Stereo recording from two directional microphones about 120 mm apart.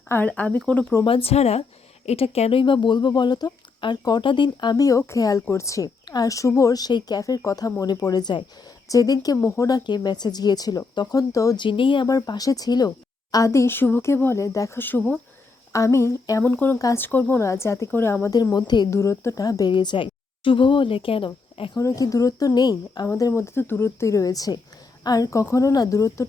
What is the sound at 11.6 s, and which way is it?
Speech, 45° left (ahead or behind).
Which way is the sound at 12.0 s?
30° left (ahead or behind).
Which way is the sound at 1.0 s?
50° left (ahead or behind).